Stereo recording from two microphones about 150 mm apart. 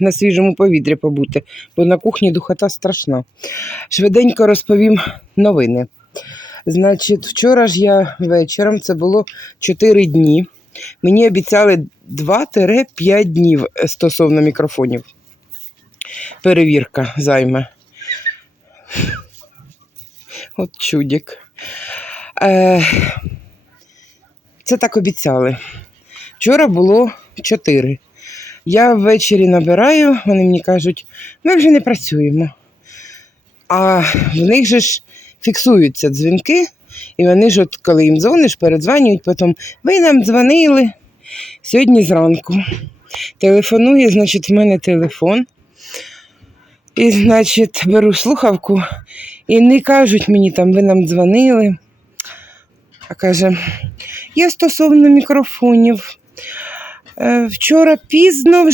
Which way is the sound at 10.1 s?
10° left (ahead or behind).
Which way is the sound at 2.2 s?
20° left (ahead or behind).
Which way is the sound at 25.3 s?
10° left (ahead or behind).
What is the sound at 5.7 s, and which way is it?
Speech, 20° left (ahead or behind).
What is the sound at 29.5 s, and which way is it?
Speech, 5° left (ahead or behind).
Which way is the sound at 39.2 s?
20° left (ahead or behind).